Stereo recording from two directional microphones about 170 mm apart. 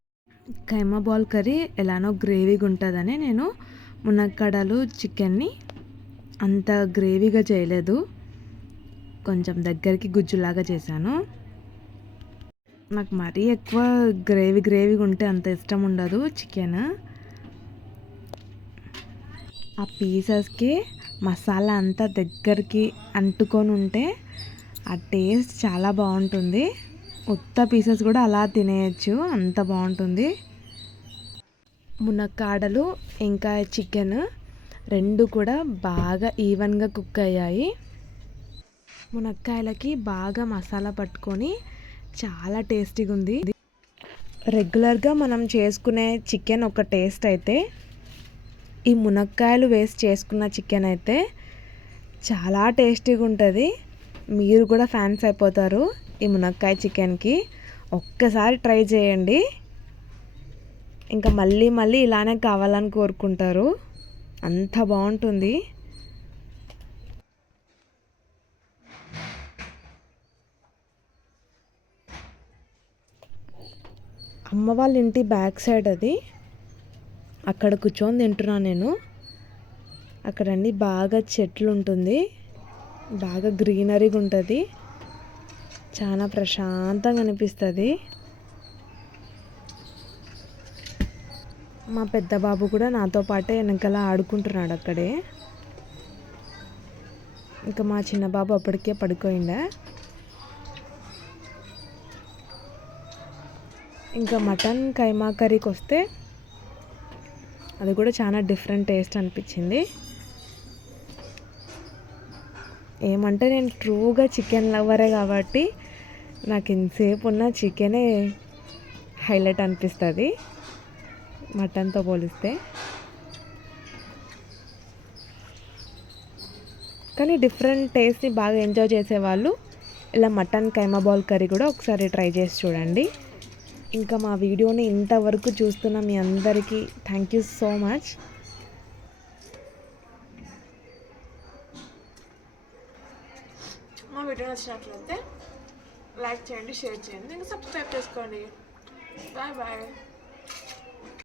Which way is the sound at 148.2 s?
10° right (ahead or behind).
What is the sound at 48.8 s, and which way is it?
A woman's voice, 20° left (ahead or behind).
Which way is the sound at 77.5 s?
10° left (ahead or behind).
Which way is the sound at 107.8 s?
15° left (ahead or behind).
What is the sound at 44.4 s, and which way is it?
Speech, 15° left (ahead or behind).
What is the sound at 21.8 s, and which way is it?
Speech, 15° left (ahead or behind).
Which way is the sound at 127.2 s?
15° left (ahead or behind).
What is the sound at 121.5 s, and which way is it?
Speech, 15° left (ahead or behind).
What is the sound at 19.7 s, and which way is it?
Speech, 20° left (ahead or behind).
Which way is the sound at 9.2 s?
20° left (ahead or behind).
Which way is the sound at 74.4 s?
10° left (ahead or behind).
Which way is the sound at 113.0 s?
15° left (ahead or behind).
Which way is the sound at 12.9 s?
15° left (ahead or behind).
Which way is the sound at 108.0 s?
15° left (ahead or behind).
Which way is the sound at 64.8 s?
15° left (ahead or behind).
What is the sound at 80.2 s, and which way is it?
A woman's voice, 10° left (ahead or behind).